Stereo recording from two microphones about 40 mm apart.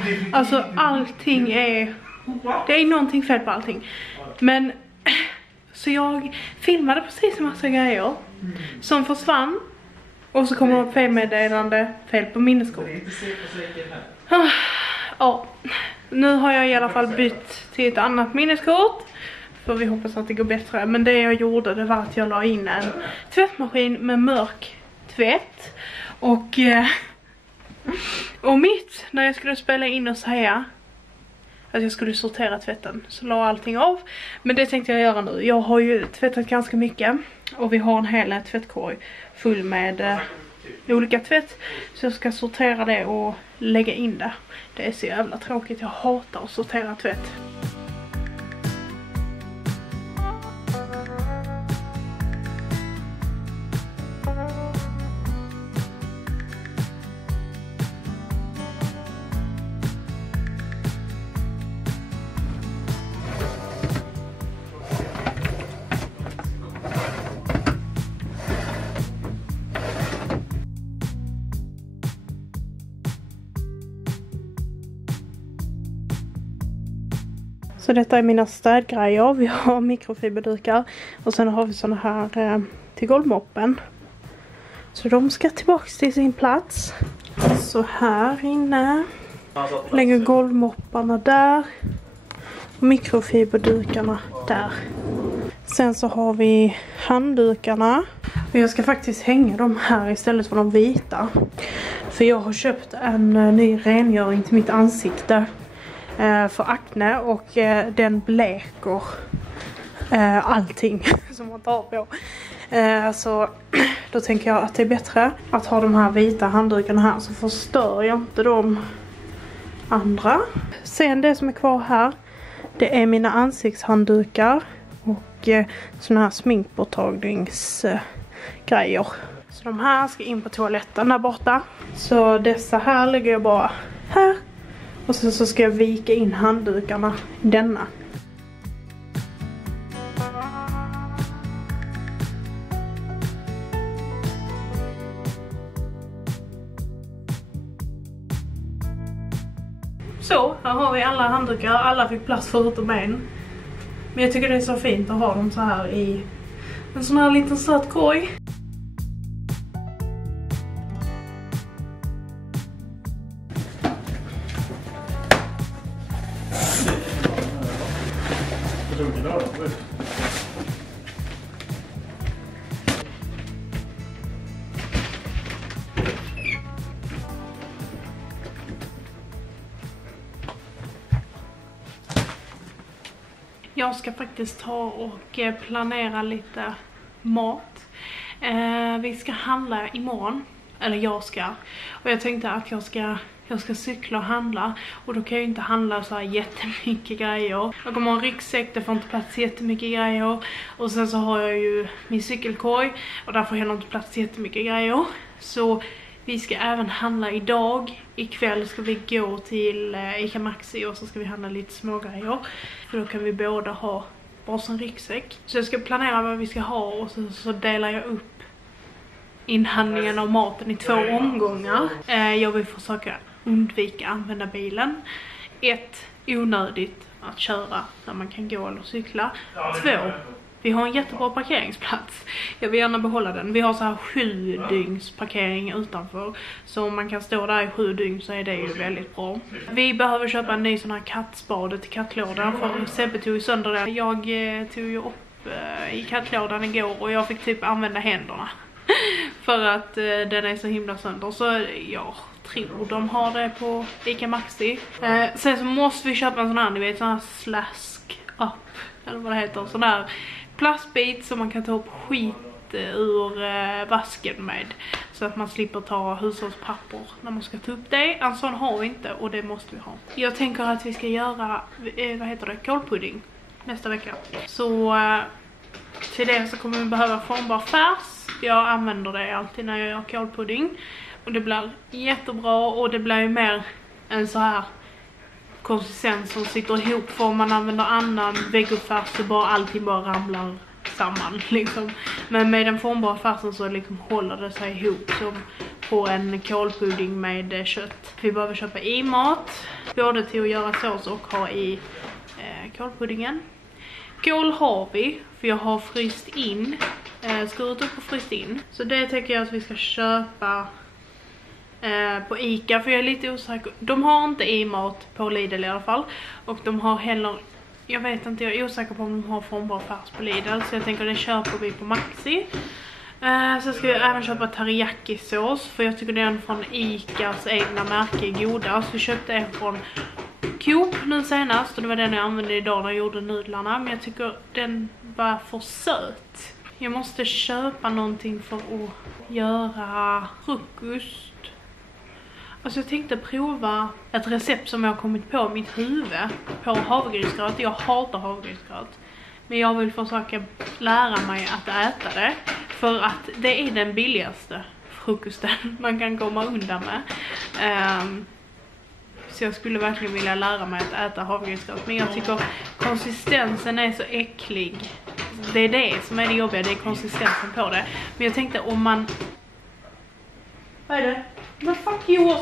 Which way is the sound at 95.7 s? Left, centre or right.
Centre.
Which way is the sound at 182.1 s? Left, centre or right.
Centre.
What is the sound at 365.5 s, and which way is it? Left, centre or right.
Speech, centre.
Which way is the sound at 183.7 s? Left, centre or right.
Centre.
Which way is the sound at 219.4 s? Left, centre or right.
Centre.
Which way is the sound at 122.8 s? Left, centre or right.
Centre.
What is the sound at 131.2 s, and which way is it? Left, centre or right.
Speech, centre.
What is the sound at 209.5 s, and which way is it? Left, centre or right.
A woman's voice, centre.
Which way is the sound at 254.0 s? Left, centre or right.
Centre.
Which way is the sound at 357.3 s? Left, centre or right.
Centre.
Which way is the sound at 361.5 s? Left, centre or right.
Centre.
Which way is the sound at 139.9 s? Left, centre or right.
Centre.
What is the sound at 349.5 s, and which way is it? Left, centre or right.
Speech, centre.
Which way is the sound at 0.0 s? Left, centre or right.
Centre.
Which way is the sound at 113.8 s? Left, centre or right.
Centre.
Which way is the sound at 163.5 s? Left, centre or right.
Centre.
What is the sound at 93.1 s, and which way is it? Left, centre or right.
Speech, centre.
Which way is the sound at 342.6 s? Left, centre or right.
Centre.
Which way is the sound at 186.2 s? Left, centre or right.
Centre.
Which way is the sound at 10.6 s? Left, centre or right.
Centre.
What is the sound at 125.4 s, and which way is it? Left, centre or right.
A woman's voice, centre.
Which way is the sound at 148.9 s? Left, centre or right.
Centre.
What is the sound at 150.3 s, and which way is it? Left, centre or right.
A man's voice, centre.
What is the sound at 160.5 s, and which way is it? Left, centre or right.
Music, centre.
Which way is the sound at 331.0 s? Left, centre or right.
Centre.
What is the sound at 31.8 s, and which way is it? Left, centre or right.
Speech, centre.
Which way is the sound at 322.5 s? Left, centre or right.
Centre.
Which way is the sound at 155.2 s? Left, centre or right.
Centre.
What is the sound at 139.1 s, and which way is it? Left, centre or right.
Music, centre.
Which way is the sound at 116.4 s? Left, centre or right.
Centre.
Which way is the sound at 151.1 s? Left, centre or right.
Left.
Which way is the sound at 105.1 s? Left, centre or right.
Centre.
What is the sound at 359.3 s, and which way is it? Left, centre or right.
Speech, centre.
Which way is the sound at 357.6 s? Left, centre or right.
Centre.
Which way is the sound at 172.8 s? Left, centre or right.
Centre.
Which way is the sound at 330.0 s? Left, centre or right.
Centre.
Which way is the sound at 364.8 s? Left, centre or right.
Centre.